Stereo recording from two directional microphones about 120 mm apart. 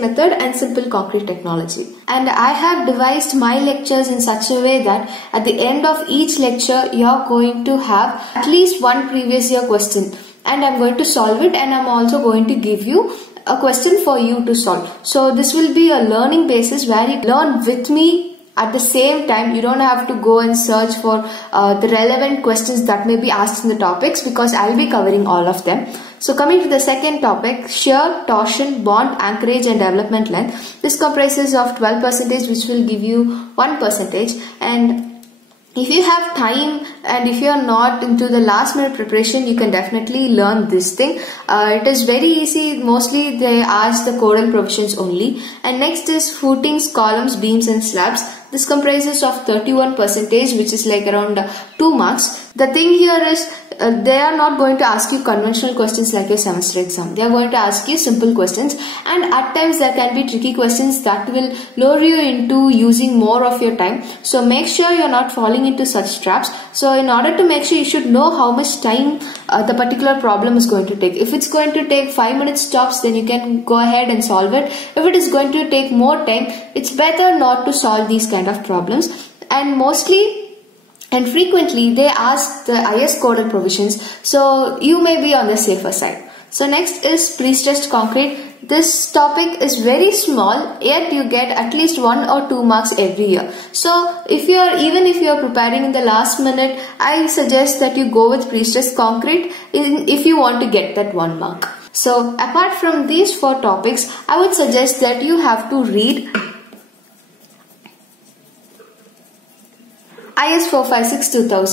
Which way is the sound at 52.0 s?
40° left (ahead or behind).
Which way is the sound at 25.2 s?
40° left (ahead or behind).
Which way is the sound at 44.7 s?
40° left (ahead or behind).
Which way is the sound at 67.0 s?
45° left (ahead or behind).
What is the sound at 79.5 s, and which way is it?
A woman's voice, 40° left (ahead or behind).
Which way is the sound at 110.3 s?
20° left (ahead or behind).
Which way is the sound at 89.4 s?
35° left (ahead or behind).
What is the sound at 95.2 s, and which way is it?
A woman's voice, 40° left (ahead or behind).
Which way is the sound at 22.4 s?
35° left (ahead or behind).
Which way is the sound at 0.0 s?
40° left (ahead or behind).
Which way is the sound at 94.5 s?
60° left (ahead or behind).